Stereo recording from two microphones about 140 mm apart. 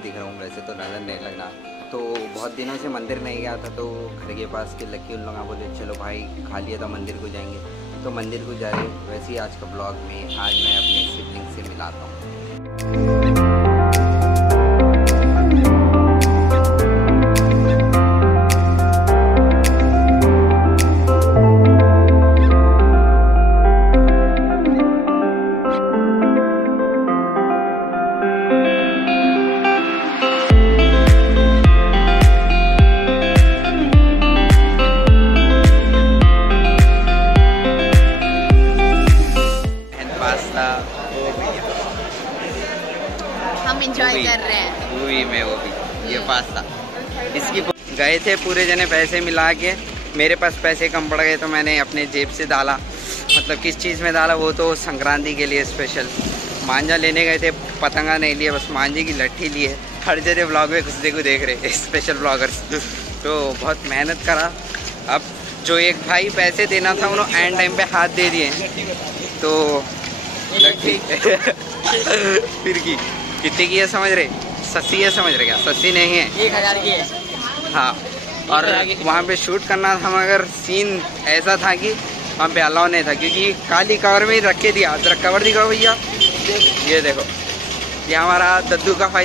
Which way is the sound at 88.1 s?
5° right (ahead or behind).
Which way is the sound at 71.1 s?
10° right (ahead or behind).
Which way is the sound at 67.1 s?
Centre (ahead or behind).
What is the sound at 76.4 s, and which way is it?
Speech, 30° left (ahead or behind).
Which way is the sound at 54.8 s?
5° left (ahead or behind).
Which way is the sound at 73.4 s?
5° right (ahead or behind).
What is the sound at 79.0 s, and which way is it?
Speech, 10° left (ahead or behind).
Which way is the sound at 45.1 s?
Centre (ahead or behind).